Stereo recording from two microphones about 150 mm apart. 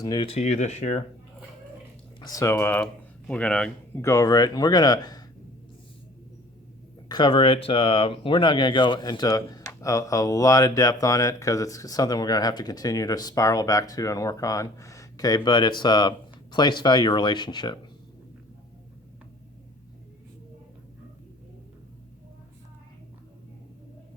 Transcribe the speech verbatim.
new to you this year. So uh, we're gonna go over it, and we're gonna cover it. Uh, we're not gonna go into a, a lot of depth on it because it's something we're gonna have to continue to spiral back to and work on. Okay, but it's a place value relationship.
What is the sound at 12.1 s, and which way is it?
Speech, 25° left (ahead or behind).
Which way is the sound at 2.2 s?
20° left (ahead or behind).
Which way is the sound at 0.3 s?
50° left (ahead or behind).